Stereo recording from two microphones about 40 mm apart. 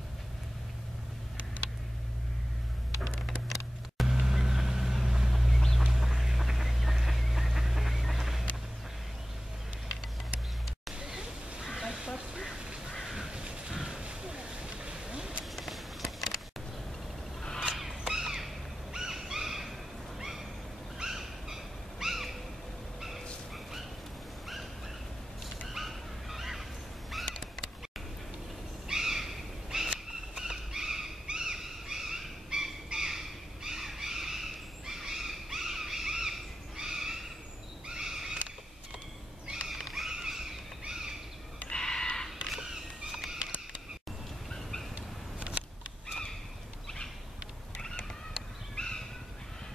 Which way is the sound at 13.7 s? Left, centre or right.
Centre.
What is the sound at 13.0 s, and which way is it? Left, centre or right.
Crow, centre.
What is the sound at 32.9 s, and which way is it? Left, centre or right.
Fowl, right.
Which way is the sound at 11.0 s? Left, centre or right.
Right.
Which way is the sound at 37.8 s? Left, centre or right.
Centre.